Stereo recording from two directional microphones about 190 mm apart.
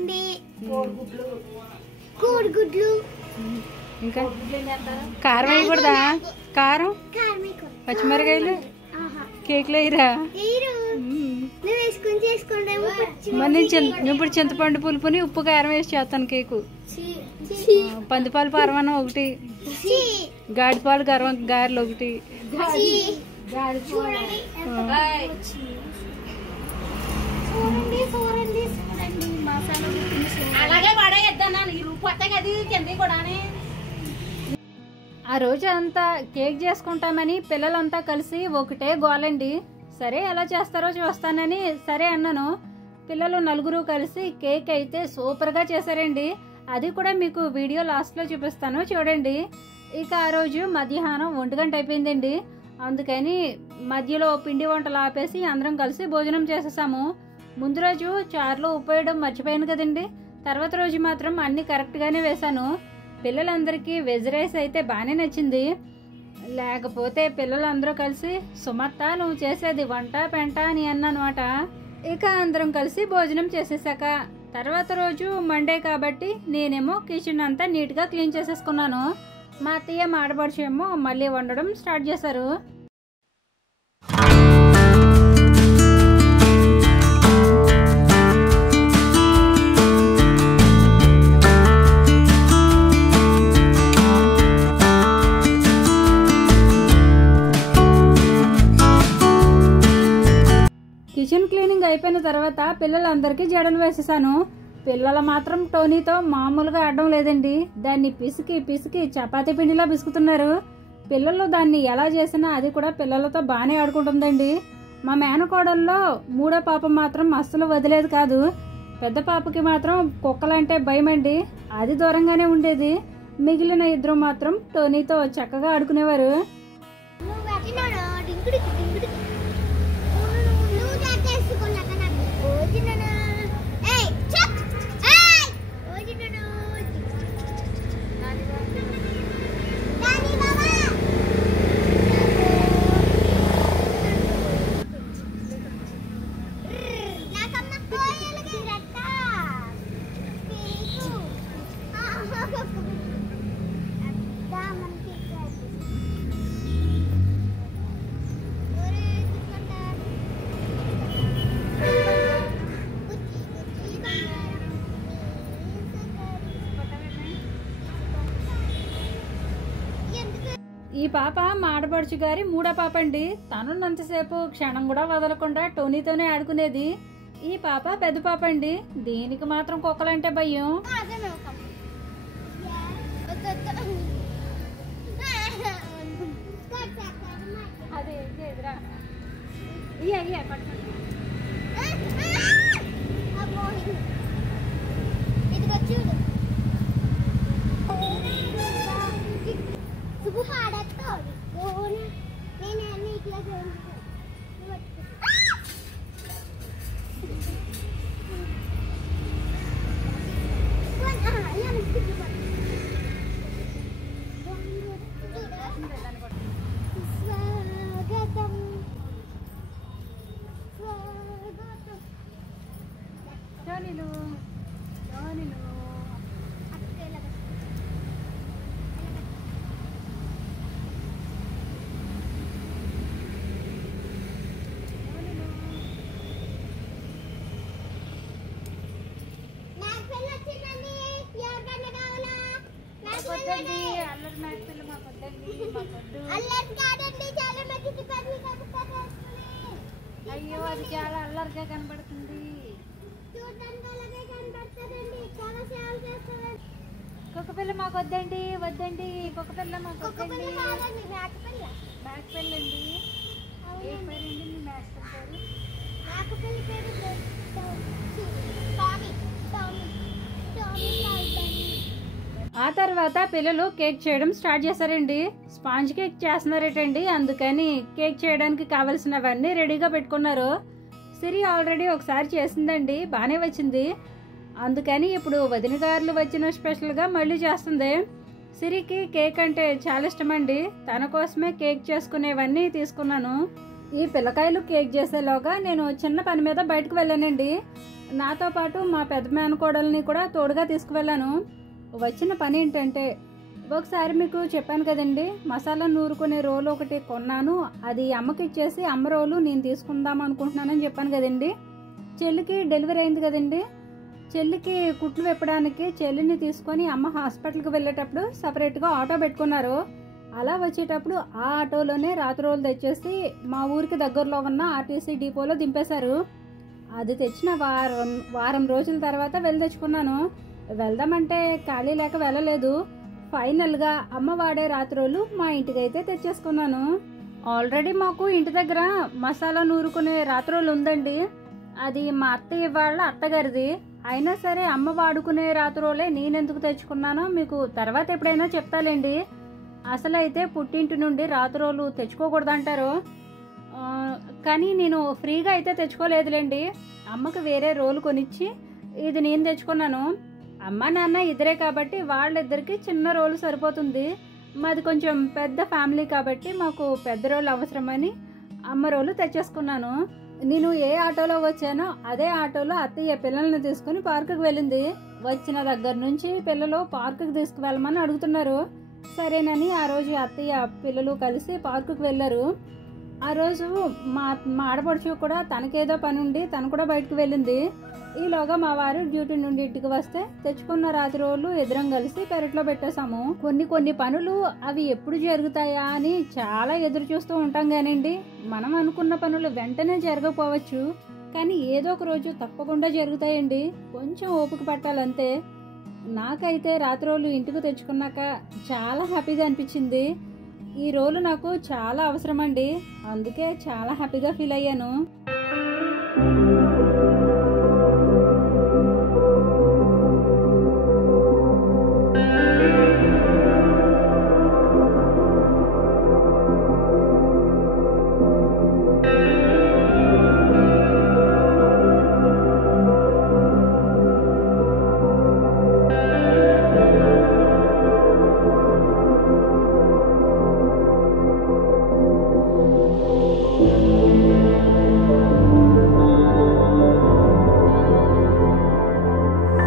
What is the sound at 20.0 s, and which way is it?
A child's voice, 45° right (ahead or behind).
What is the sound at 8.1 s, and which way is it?
A woman's voice, 15° left (ahead or behind).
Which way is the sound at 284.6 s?
25° right (ahead or behind).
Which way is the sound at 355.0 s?
20° right (ahead or behind).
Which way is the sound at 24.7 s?
15° left (ahead or behind).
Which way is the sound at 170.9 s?
25° right (ahead or behind).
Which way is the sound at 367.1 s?
20° right (ahead or behind).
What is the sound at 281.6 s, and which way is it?
A woman's voice, 35° right (ahead or behind).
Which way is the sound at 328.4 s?
20° right (ahead or behind).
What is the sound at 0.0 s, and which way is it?
Music, 45° right (ahead or behind).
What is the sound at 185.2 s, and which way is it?
Music, centre (ahead or behind).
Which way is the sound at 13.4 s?
20° left (ahead or behind).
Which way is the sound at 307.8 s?
15° right (ahead or behind).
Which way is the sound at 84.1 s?
Centre (ahead or behind).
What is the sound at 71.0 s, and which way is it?
A woman's voice, 20° right (ahead or behind).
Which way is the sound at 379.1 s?
20° right (ahead or behind).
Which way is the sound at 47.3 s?
20° right (ahead or behind).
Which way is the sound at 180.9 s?
Centre (ahead or behind).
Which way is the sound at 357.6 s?
15° right (ahead or behind).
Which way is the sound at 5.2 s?
15° left (ahead or behind).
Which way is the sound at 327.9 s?
Centre (ahead or behind).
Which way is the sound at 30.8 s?
30° right (ahead or behind).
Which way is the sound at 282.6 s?
25° right (ahead or behind).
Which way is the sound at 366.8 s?
Centre (ahead or behind).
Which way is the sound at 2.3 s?
45° right (ahead or behind).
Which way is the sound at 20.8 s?
15° left (ahead or behind).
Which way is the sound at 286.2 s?
40° right (ahead or behind).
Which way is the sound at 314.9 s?
Centre (ahead or behind).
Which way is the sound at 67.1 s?
25° right (ahead or behind).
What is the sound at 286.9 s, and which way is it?
A woman's voice, 25° right (ahead or behind).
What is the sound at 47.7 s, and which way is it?
A woman's voice, 25° right (ahead or behind).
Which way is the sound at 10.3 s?
45° right (ahead or behind).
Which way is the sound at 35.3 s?
20° right (ahead or behind).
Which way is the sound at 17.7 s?
15° left (ahead or behind).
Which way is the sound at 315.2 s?
15° right (ahead or behind).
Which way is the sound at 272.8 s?
20° right (ahead or behind).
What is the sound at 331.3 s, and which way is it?
A woman's voice, 20° right (ahead or behind).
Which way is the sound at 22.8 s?
55° left (ahead or behind).